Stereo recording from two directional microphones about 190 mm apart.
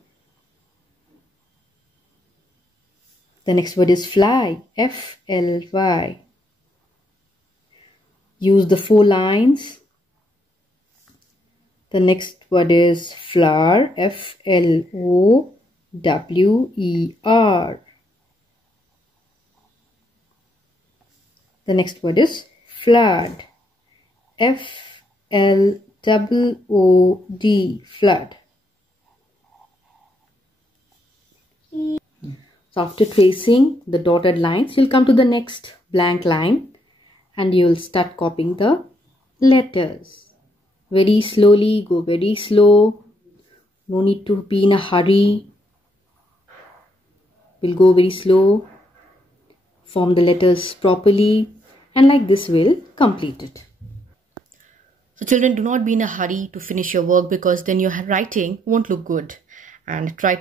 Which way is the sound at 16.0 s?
25° left (ahead or behind).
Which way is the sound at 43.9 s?
30° left (ahead or behind).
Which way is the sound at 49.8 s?
30° left (ahead or behind).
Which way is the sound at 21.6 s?
25° left (ahead or behind).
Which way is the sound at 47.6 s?
30° left (ahead or behind).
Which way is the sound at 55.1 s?
40° right (ahead or behind).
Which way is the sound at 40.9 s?
30° left (ahead or behind).